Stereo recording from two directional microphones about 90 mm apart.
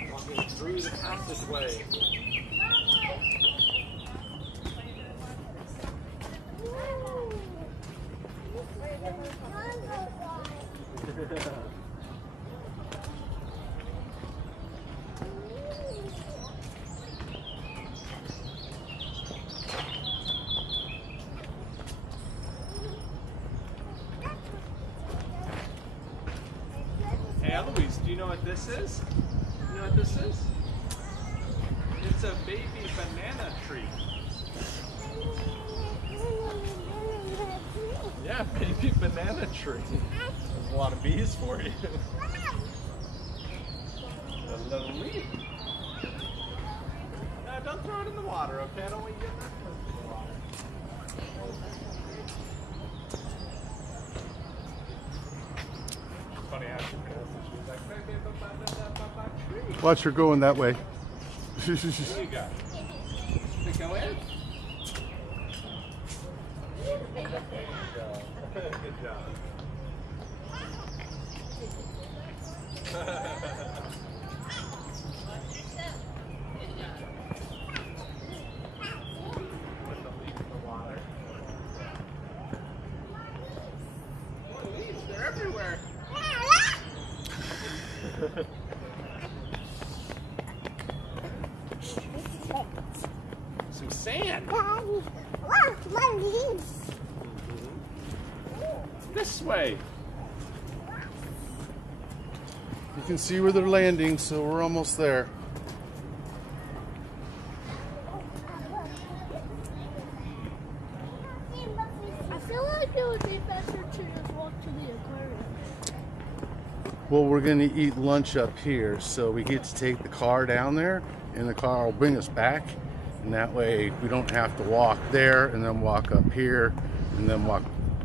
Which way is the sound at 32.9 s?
10° right (ahead or behind).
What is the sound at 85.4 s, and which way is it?
Cat, 10° left (ahead or behind).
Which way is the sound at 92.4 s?
30° left (ahead or behind).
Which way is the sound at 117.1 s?
10° right (ahead or behind).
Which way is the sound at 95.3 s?
35° left (ahead or behind).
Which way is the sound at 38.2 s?
Centre (ahead or behind).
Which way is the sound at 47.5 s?
Centre (ahead or behind).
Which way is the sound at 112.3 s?
35° left (ahead or behind).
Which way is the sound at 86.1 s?
5° right (ahead or behind).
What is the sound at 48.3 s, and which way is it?
Speech, centre (ahead or behind).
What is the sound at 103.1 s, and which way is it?
Speech, 5° right (ahead or behind).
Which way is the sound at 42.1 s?
Centre (ahead or behind).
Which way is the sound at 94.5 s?
30° left (ahead or behind).